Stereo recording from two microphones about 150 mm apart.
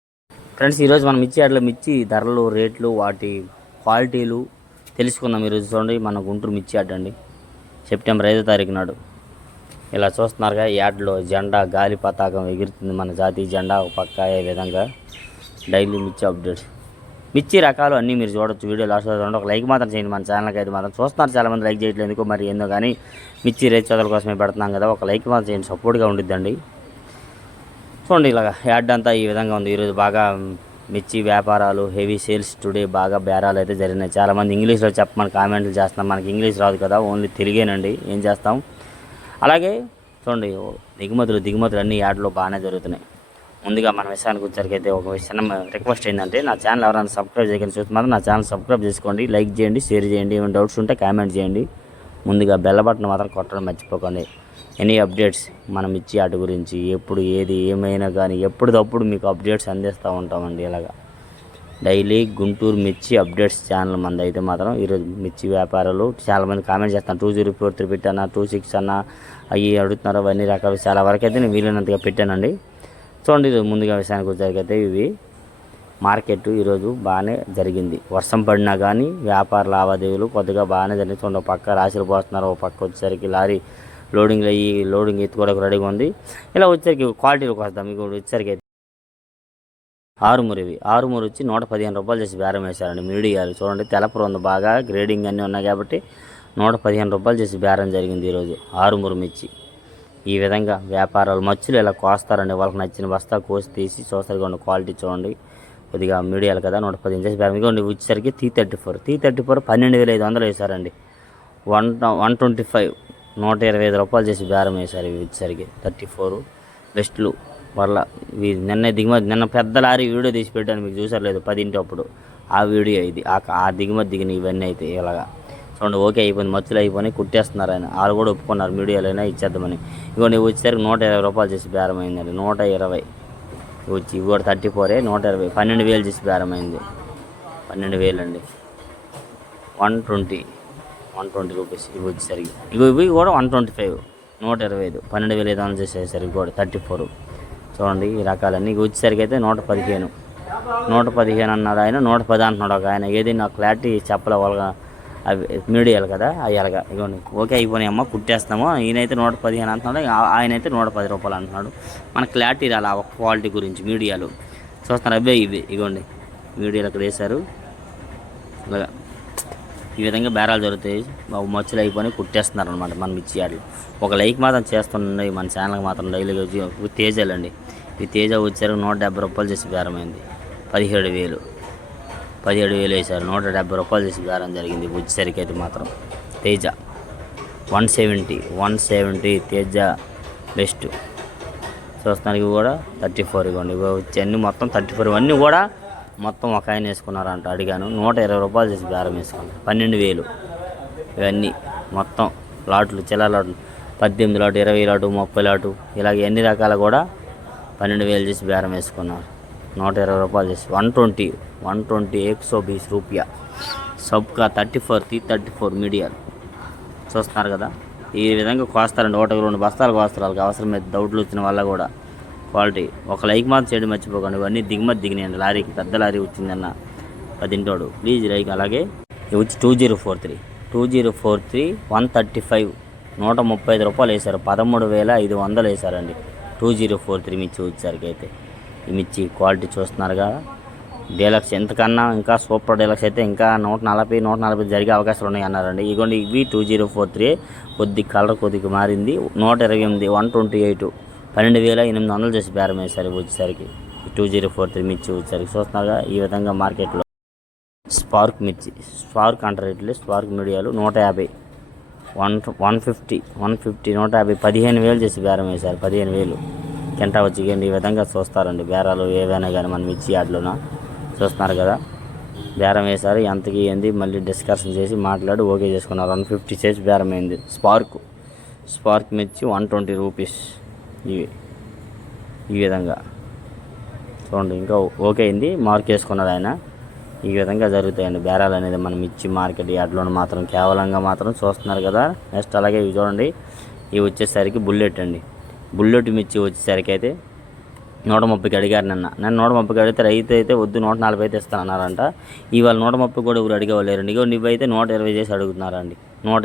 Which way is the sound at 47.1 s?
5° left (ahead or behind).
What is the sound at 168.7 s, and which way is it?
Speech, centre (ahead or behind).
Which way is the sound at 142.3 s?
5° left (ahead or behind).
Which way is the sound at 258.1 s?
25° left (ahead or behind).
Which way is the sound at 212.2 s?
10° left (ahead or behind).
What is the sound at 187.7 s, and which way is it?
Speech, 5° left (ahead or behind).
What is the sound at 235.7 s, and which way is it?
Speech, centre (ahead or behind).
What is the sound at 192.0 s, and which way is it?
Speech, 10° left (ahead or behind).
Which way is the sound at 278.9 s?
10° left (ahead or behind).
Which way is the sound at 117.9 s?
5° left (ahead or behind).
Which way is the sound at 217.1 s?
15° left (ahead or behind).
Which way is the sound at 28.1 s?
Centre (ahead or behind).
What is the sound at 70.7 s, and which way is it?
Speech, 5° left (ahead or behind).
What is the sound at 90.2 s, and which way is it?
Speech, centre (ahead or behind).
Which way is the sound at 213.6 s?
Centre (ahead or behind).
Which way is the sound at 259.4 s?
10° left (ahead or behind).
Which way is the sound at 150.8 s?
Centre (ahead or behind).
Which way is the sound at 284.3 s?
5° left (ahead or behind).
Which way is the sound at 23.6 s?
5° left (ahead or behind).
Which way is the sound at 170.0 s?
10° left (ahead or behind).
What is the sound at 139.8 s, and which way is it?
Speech, centre (ahead or behind).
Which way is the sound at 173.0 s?
15° right (ahead or behind).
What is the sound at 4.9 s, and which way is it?
Speech, centre (ahead or behind).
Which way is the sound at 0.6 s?
15° left (ahead or behind).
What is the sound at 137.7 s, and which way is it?
Speech, 5° left (ahead or behind).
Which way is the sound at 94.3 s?
5° left (ahead or behind).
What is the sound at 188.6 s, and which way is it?
Speech, 5° left (ahead or behind).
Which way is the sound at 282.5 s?
10° left (ahead or behind).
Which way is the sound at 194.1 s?
Centre (ahead or behind).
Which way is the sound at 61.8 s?
5° left (ahead or behind).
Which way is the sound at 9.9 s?
Centre (ahead or behind).